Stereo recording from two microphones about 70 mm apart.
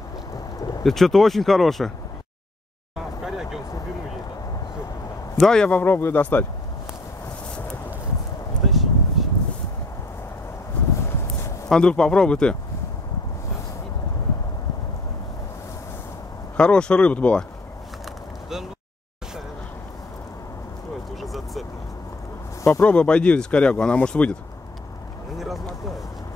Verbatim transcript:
Это что-то очень хорошее. А, в коряге он слабину едет. Все, да. Да, я попробую достать. Тащи, тащи. Андрюх, попробуй ты. Хорошая рыба была. Да, ну, Ой, это уже зацепно. Попробуй, обойди здесь корягу, она может выйдет. Она не размотает.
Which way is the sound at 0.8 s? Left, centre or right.
Centre.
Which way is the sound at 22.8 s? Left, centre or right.
Centre.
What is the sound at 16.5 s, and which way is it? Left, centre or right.
Speech, centre.